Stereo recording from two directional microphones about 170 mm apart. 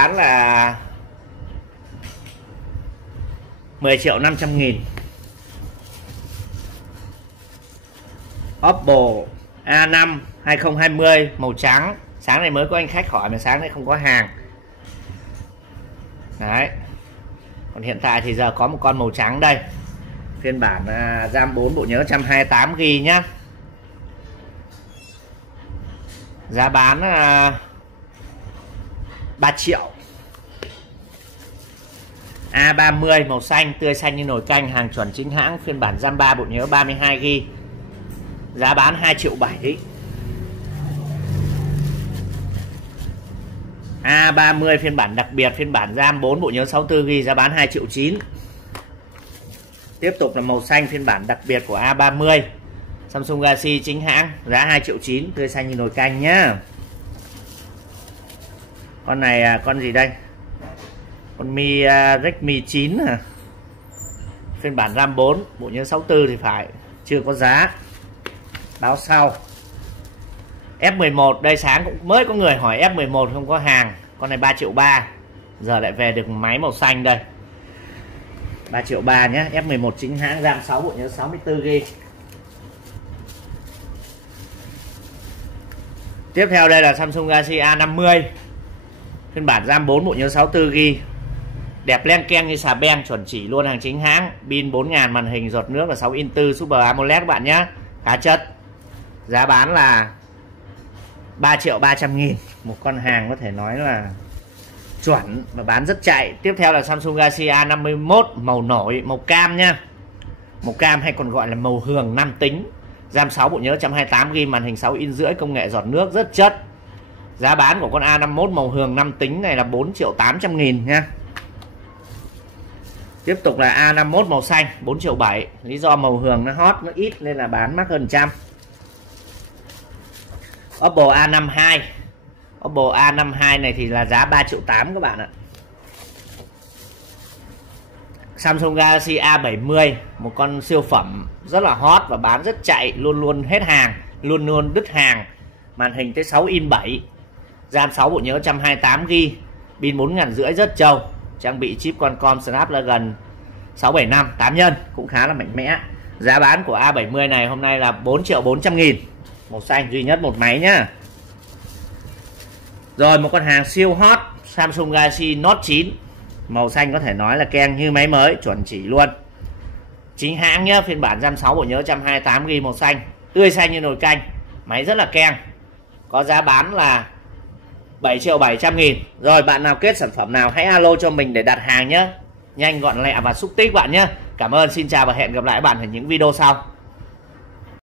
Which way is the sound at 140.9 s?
45° right (ahead or behind).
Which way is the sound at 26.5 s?
45° right (ahead or behind).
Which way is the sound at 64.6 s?
45° right (ahead or behind).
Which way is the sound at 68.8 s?
60° right (ahead or behind).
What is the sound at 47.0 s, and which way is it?
Speech, 45° right (ahead or behind).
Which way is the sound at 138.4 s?
50° right (ahead or behind).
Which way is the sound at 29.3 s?
55° right (ahead or behind).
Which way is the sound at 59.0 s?
60° right (ahead or behind).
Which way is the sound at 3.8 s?
55° right (ahead or behind).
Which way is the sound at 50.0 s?
65° right (ahead or behind).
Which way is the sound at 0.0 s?
55° right (ahead or behind).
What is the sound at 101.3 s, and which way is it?
A man's voice, 50° right (ahead or behind).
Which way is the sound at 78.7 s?
60° right (ahead or behind).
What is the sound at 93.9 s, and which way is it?
Speech, 40° right (ahead or behind).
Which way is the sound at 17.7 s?
45° right (ahead or behind).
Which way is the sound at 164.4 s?
50° right (ahead or behind).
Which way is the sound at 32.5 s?
65° right (ahead or behind).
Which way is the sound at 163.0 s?
65° right (ahead or behind).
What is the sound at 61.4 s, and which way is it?
Speech, 55° right (ahead or behind).